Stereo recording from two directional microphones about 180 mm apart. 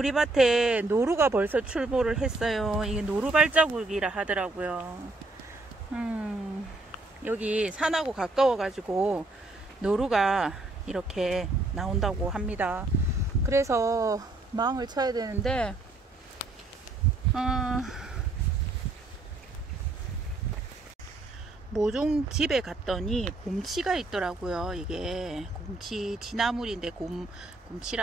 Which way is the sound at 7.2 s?
10° right (ahead or behind).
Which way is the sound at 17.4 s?
5° right (ahead or behind).